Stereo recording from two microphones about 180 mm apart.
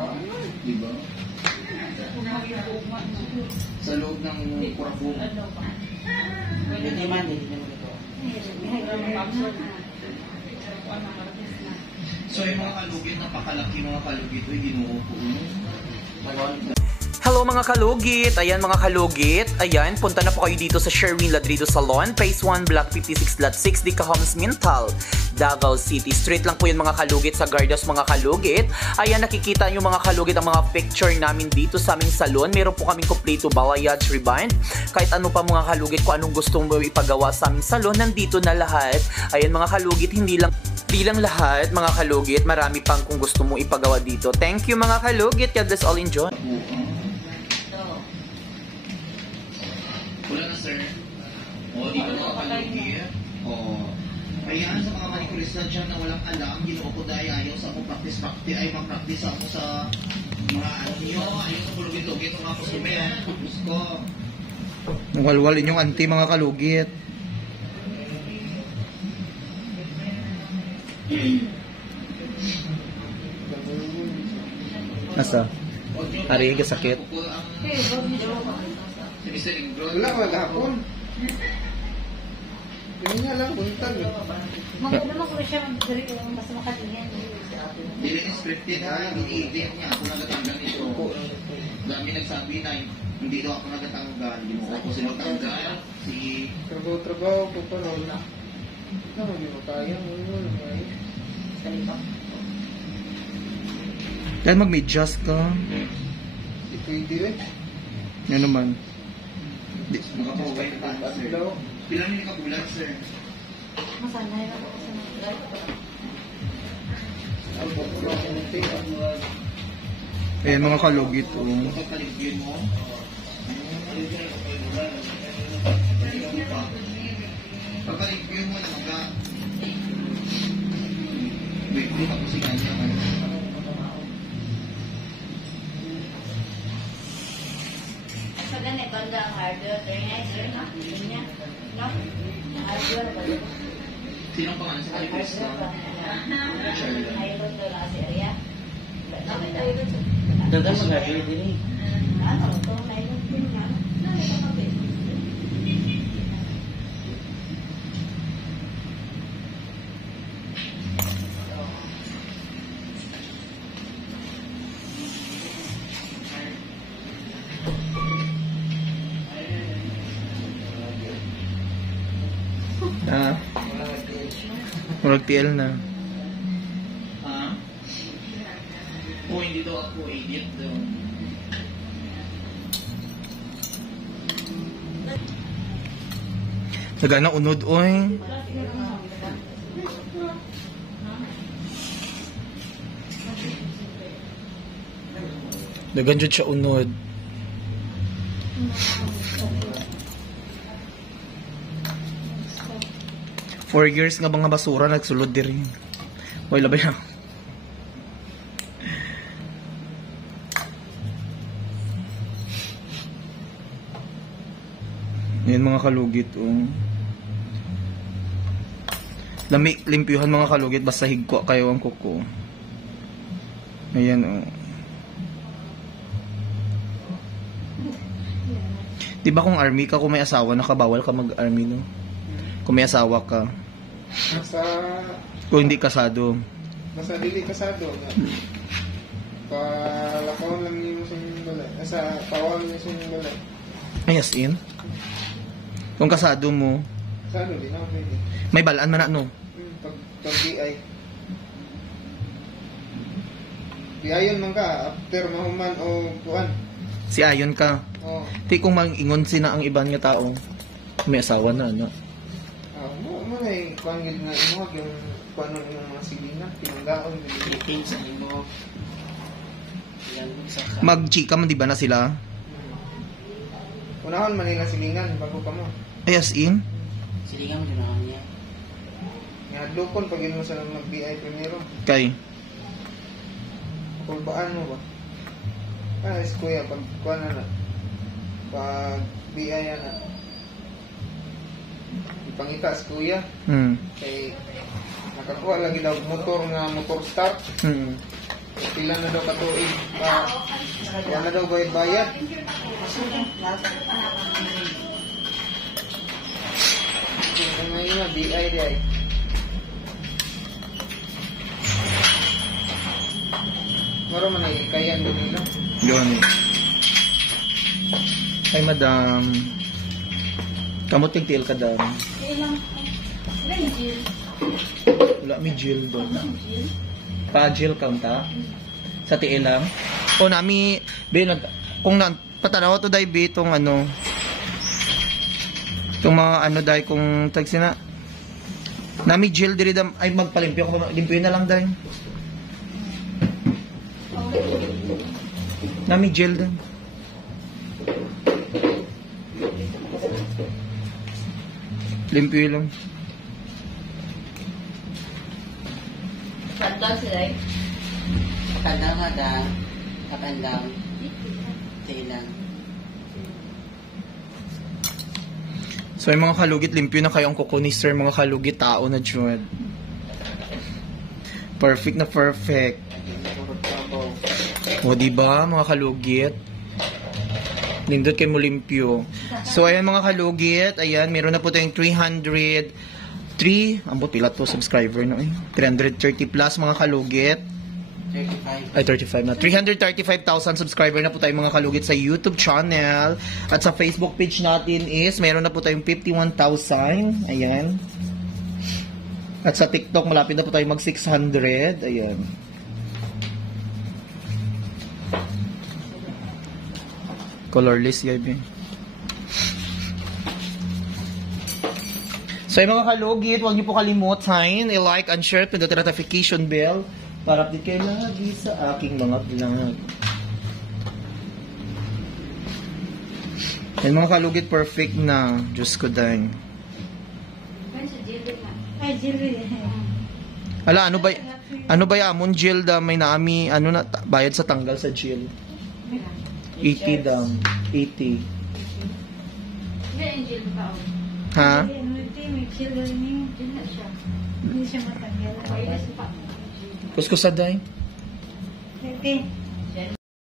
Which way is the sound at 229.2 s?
65° right (ahead or behind).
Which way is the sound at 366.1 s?
70° right (ahead or behind).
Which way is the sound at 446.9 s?
55° right (ahead or behind).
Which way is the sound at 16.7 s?
Centre (ahead or behind).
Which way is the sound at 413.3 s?
20° left (ahead or behind).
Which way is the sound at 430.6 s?
65° right (ahead or behind).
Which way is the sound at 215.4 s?
60° right (ahead or behind).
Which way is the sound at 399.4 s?
50° right (ahead or behind).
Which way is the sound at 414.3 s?
30° right (ahead or behind).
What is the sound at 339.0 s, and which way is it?
A man's voice, 70° right (ahead or behind).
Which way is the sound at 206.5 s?
65° right (ahead or behind).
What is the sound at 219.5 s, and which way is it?
Speech, 70° right (ahead or behind).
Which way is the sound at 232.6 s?
70° right (ahead or behind).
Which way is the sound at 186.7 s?
65° right (ahead or behind).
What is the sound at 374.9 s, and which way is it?
Speech, 65° right (ahead or behind).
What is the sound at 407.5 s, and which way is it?
Speech, 70° right (ahead or behind).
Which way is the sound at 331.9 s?
60° right (ahead or behind).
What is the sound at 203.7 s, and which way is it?
Speech, 70° right (ahead or behind).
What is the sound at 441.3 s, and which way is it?
A man's voice, 70° right (ahead or behind).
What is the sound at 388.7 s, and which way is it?
A man's voice, 55° right (ahead or behind).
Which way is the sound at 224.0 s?
65° right (ahead or behind).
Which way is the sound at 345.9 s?
60° right (ahead or behind).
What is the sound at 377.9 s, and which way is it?
Speech, 55° right (ahead or behind).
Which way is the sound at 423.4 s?
55° right (ahead or behind).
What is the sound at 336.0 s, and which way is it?
Speech, 65° right (ahead or behind).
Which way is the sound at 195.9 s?
60° right (ahead or behind).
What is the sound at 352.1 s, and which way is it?
Speech, 65° right (ahead or behind).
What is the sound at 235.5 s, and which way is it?
Speech, 60° right (ahead or behind).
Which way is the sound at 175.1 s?
70° right (ahead or behind).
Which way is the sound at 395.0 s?
60° right (ahead or behind).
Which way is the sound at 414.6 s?
55° right (ahead or behind).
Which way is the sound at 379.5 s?
70° right (ahead or behind).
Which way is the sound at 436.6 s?
55° right (ahead or behind).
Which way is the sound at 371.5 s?
65° right (ahead or behind).